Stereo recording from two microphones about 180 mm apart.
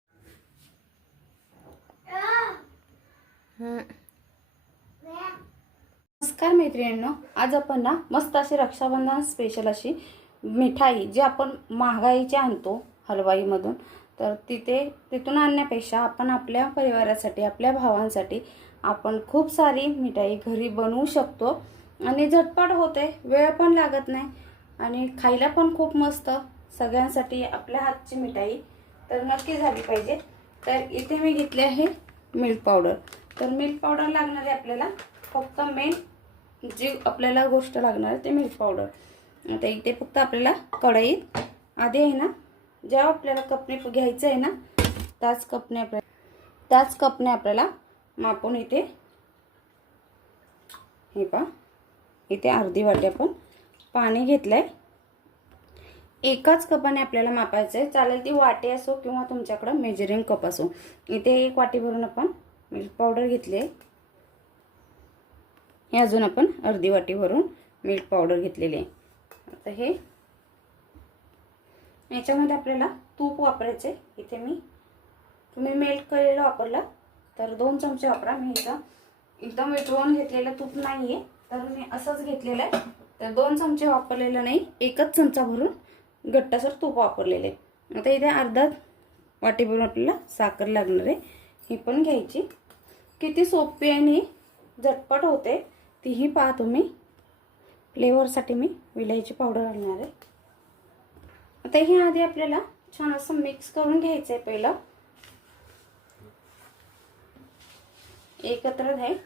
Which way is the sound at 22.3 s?
75° left (ahead or behind).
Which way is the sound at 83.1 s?
40° left (ahead or behind).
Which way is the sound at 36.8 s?
60° left (ahead or behind).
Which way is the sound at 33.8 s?
55° left (ahead or behind).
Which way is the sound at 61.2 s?
60° left (ahead or behind).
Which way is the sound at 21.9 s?
30° left (ahead or behind).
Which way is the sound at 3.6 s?
Centre (ahead or behind).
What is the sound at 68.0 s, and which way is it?
Speech, 50° left (ahead or behind).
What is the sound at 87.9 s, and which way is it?
A woman's voice, 65° left (ahead or behind).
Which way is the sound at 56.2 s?
75° left (ahead or behind).